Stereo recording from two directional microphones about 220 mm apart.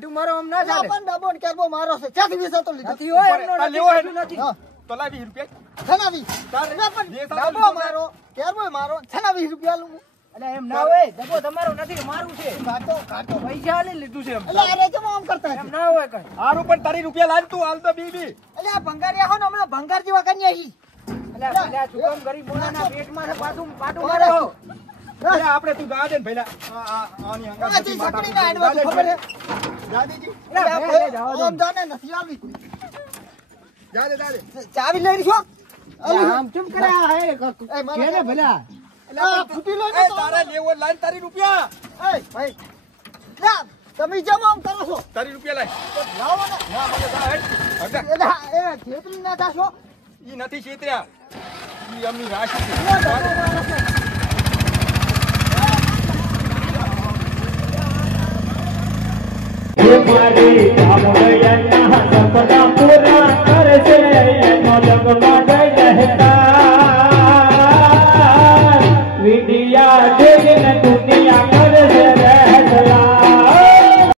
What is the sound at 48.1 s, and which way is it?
Speech, centre (ahead or behind).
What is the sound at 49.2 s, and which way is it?
Speech, 20° left (ahead or behind).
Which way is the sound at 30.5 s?
5° left (ahead or behind).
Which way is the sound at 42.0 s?
10° left (ahead or behind).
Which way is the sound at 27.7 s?
20° left (ahead or behind).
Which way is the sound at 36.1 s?
20° right (ahead or behind).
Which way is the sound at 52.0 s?
Centre (ahead or behind).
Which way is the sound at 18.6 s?
10° left (ahead or behind).